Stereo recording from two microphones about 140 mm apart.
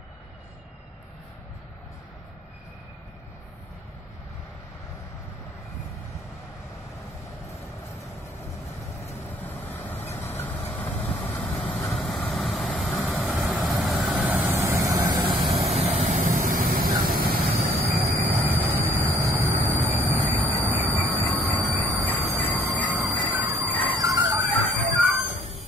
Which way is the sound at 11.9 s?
Centre (ahead or behind).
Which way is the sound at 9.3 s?
15° left (ahead or behind).